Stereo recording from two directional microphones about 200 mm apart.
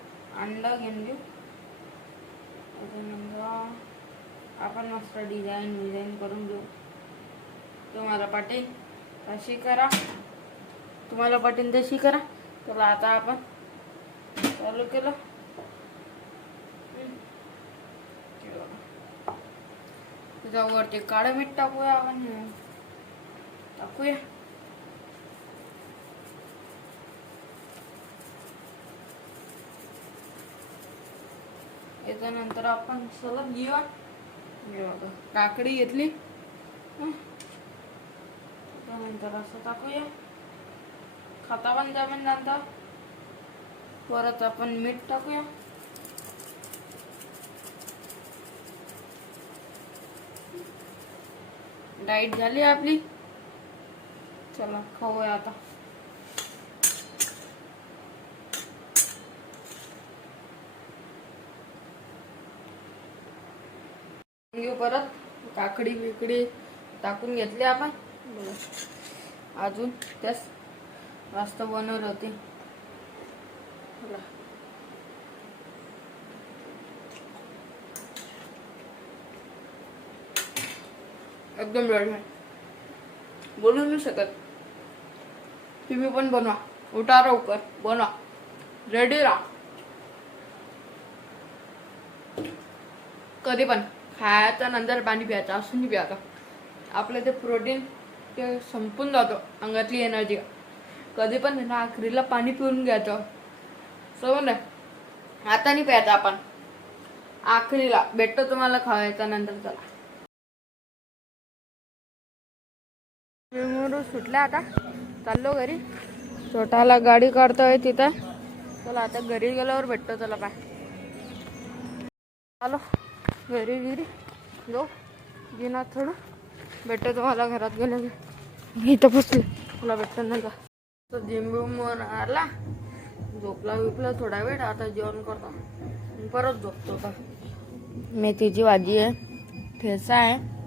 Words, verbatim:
अंडा घेऊन घेऊ. अजून आपण मस्त डिझाईन डिझाईन करून घेऊ. तुम्हाला पटेल तशी करा, तुम्हाला पटेल तशी करा. चला आता आपण चालू केलं. त्याच्यावरती काळं मीठ टाकूया आपण, टाकूया. याच्यानंतर आपण सलग घेऊया. काकडी घेतली, त्यानंतर असं टाकूया. खाता पण जमेल. नंतर परत आपण मीठ टाकूया. डाईट झाली आपली. चला खाऊया आता. घेऊ परत काकडी बिकडी टाकून घेतली आपण. अजून त्यास जास्त बनवले होते. एकदम रेडी बोलू नाही शकत. तुम्ही पण बनवा. उठा लवकर बनवा. रेडी राहा. कधी पण खायचं नंतर पाणी प्यायचं असं नाही प्यायचं. आपलं ते प्रोटीन ते संपून जातो, अंगातली एनर्जी. कधी पण रात्रीला पाणी पिऊन घ्यायचं. समज आता नाही प्यायचं आपण. आखरीला भेटतो तुम्हाला खायचा नंतर. चला सुटलं आता. चाललो घरी. छोटाला गाडी काढतोय तिथं. चला आता घरी गेल्यावर भेटतो. चला बाय. चालो घरी गिरी जाऊ. घेणार थोडं. भेटतो तुम्हाला घरात गेल्या. इथं बसले. तुला भेटतं नाही का. तो जिंबून आला. झोपला विपला थोडा वेळ. आता जेवण करतो परत झोपतो. का मेथीची भाजी आहे, ठेचा आहे.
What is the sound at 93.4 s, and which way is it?
Speech, centre (ahead or behind).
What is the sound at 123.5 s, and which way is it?
Speech, 10° right (ahead or behind).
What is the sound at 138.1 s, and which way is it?
A woman's voice, 10° left (ahead or behind).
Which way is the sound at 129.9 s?
5° right (ahead or behind).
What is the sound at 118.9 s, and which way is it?
Speech, 15° right (ahead or behind).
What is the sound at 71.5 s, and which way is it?
Speech, 15° right (ahead or behind).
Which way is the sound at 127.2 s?
15° right (ahead or behind).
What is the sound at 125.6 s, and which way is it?
A woman's voice, 10° right (ahead or behind).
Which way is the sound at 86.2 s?
10° right (ahead or behind).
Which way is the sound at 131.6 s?
5° right (ahead or behind).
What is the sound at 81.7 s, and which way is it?
A woman's voice, 5° left (ahead or behind).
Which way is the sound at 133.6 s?
5° right (ahead or behind).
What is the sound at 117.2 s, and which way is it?
A woman's voice, 15° left (ahead or behind).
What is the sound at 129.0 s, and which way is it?
A woman's voice, 15° left (ahead or behind).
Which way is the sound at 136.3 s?
10° right (ahead or behind).